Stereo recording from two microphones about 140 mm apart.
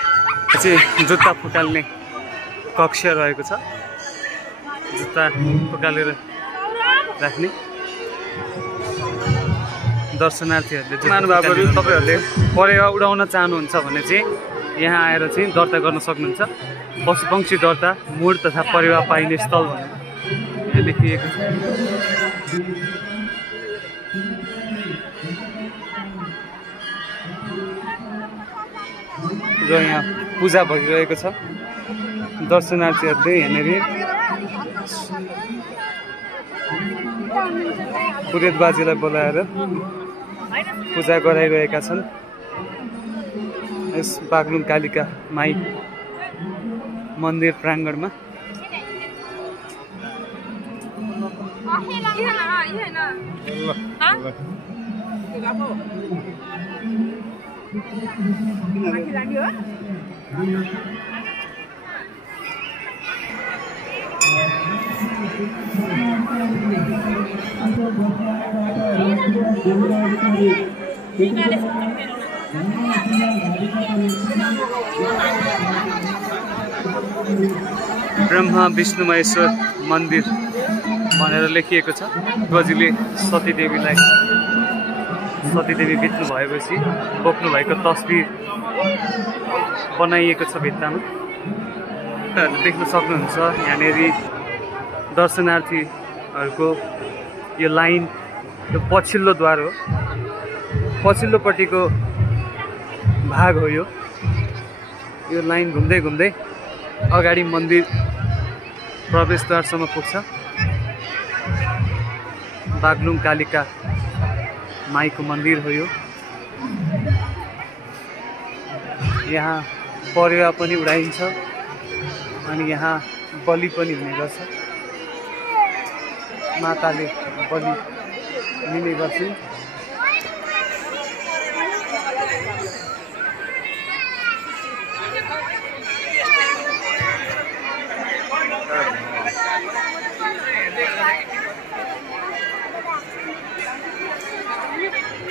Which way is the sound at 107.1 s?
25° left (ahead or behind).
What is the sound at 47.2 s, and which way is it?
A man's voice, 10° left (ahead or behind).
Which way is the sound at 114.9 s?
10° left (ahead or behind).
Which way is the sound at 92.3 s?
10° left (ahead or behind).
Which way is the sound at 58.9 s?
90° left.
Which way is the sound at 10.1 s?
5° left (ahead or behind).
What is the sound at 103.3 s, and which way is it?
Speech, 10° left (ahead or behind).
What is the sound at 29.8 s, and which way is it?
A man's voice, 10° left (ahead or behind).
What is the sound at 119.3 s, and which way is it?
Speech, 15° left (ahead or behind).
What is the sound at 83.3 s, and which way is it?
Speech, 15° left (ahead or behind).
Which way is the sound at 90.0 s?
10° left (ahead or behind).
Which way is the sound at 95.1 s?
15° left (ahead or behind).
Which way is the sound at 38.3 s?
10° left (ahead or behind).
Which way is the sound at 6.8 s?
10° right (ahead or behind).